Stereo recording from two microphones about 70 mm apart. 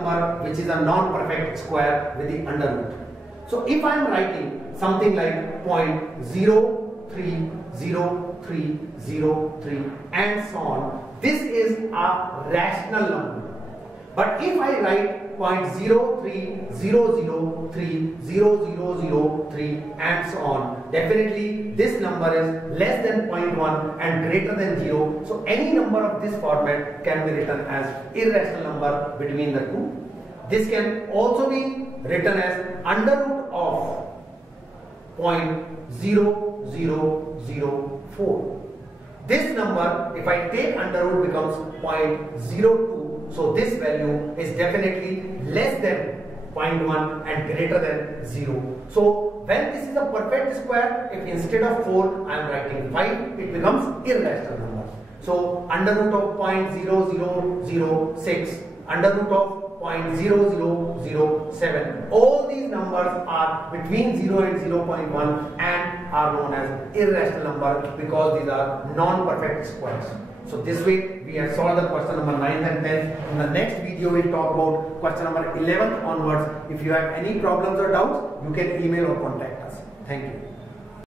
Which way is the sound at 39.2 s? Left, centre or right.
Centre.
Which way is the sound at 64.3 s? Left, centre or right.
Centre.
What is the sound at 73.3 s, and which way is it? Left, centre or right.
A man's voice, left.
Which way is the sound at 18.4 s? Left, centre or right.
Centre.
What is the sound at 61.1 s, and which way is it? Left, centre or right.
A man's voice, centre.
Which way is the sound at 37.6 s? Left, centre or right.
Centre.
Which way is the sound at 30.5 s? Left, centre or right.
Centre.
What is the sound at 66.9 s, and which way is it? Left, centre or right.
A man's voice, centre.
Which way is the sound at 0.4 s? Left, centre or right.
Centre.